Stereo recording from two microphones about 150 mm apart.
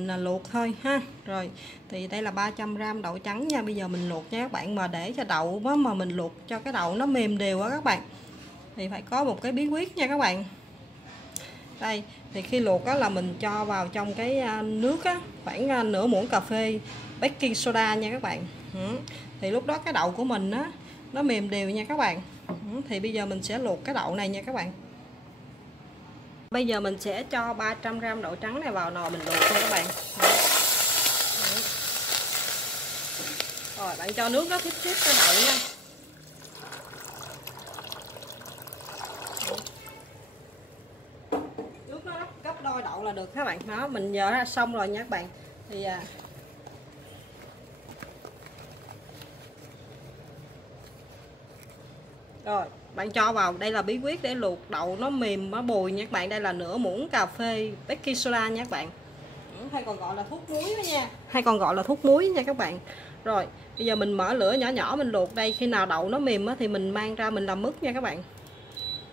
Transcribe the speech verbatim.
là luộc thôi ha. Rồi thì đây là ba trăm gam đậu trắng nha. Bây giờ mình luộc nha các bạn, mà để cho đậu mà mình luộc cho cái đậu nó mềm đều á các bạn, thì phải có một cái bí quyết nha các bạn. Đây thì khi luộc á là mình cho vào trong cái nước á khoảng nửa muỗng cà phê baking soda nha các bạn. Ừ. Thì lúc đó cái đậu của mình á nó mềm đều nha các bạn. Ừ. Thì bây giờ mình sẽ luộc cái đậu này nha các bạn. Bây giờ mình sẽ cho ba trăm gam đậu trắng này vào nồi mình luộc nha các bạn. Đấy. Đấy. Rồi bạn cho nước nó thít thít cái đậu nha. Đấy. Nước nó gấp đôi đậu là được các bạn. Đó, mình giờ ra xong rồi nha các bạn. Thì à, rồi bạn cho vào, đây là bí quyết để luộc đậu nó mềm nó bùi nha các bạn. Đây là nửa muỗng cà phê baking soda nha các bạn, hay còn gọi là thuốc muối đó nha, hay còn gọi là thuốc muối nha các bạn. Rồi bây giờ mình mở lửa nhỏ nhỏ mình luộc. Đây khi nào đậu nó mềm á, thì mình mang ra mình làm mứt nha các bạn.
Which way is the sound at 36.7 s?
15° left (ahead or behind).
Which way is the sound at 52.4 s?
20° right (ahead or behind).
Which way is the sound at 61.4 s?
5° right (ahead or behind).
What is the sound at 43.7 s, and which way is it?
A woman's voice, 10° right (ahead or behind).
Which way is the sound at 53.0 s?
Centre (ahead or behind).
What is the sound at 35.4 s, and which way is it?
A woman's voice, 5° left (ahead or behind).